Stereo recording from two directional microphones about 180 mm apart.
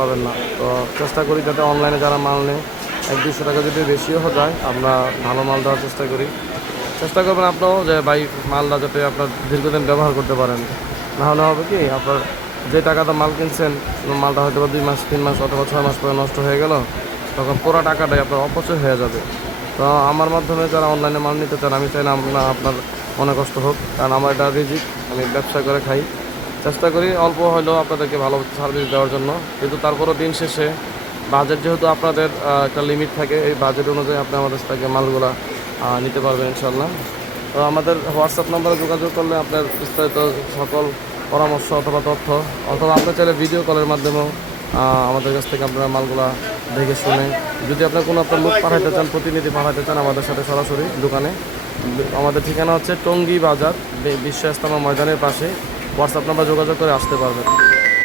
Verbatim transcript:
পাবেন না। তো চেষ্টা করি যাতে অনলাইনে যারা মাল নেয় এক দুশো টাকা যদি বেশিও যায় আমরা ভালো মাল দেওয়ার চেষ্টা করি। চেষ্টা করবেন আপনারাও যে ভাই মালটা যাতে আপনার দীর্ঘদিন ব্যবহার করতে পারেন, না হলে হবে কি আপনার যে টাকাটা মাল কিনছেন মালটা হয়তো দুই মাস তিন মাস অথবা ছয় মাস পরে নষ্ট হয়ে গেল, তখন পুরো টাকাটাই আপনার অপচয় হয়ে যাবে। তো আমার মাধ্যমে যারা অনলাইনে মাল নিতে চান আমি চাই না আপনার আপনার মনে কষ্ট হোক, কারণ আমার এটা রিজিক, আমি ব্যবসা করে খাই। চেষ্টা করি অল্প হলেও আপনাদেরকে ভালো সার্ভিস দেওয়ার জন্য, কিন্তু তারপরও দিন শেষে বাজেট যেহেতু আপনাদের একটা লিমিট থাকে, এই বাজেট অনুযায়ী আপনি আমাদের থেকে মালগুলো নিতে পারবেন ইনশাল্লাহ। তো আমাদের হোয়াটসঅ্যাপ নাম্বারে যোগাযোগ করলে আপনার বিস্তারিত সকল পরামর্শ অথবা তথ্য অথবা আপনার চাইলে ভিডিও কলের মাধ্যমেও আমাদের কাছ থেকে আপনারা মালগুলা দেখে শুনে, যদি আপনার কোনো আপনার লোক পাঠাইতে চান, প্রতিনিধি পাঠাইতে চান আমাদের সাথে সরাসরি দোকানে, আমাদের ঠিকানা হচ্ছে টঙ্গী বাজার বিশ্ব ইজতেমা ময়দানের পাশে। হোয়াটসঅ্যাপ নাম্বার যোগাযোগ করে আসতে পারবেন।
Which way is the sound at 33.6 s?
15° right (ahead or behind).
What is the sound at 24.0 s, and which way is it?
Speech, 15° right (ahead or behind).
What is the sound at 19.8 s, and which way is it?
Speech, 15° right (ahead or behind).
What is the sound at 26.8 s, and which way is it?
Speech, 5° right (ahead or behind).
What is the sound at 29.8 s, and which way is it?
Speech, centre (ahead or behind).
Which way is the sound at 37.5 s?
15° right (ahead or behind).